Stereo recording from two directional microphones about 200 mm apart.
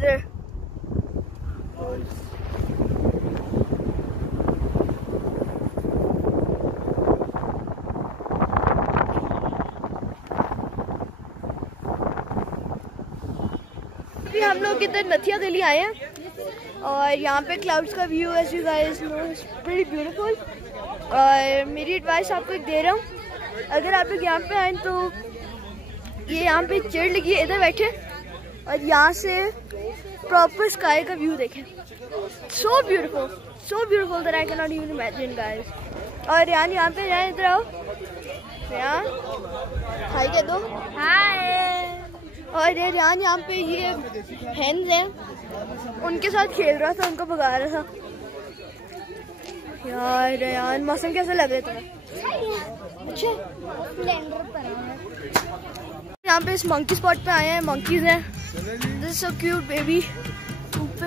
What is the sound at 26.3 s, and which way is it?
Speech, centre (ahead or behind).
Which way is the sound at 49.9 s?
10° right (ahead or behind).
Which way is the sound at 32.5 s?
5° right (ahead or behind).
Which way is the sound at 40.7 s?
5° right (ahead or behind).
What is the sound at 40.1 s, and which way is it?
Speech, 20° left (ahead or behind).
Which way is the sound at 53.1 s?
30° left (ahead or behind).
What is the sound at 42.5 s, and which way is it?
A woman's voice, 5° left (ahead or behind).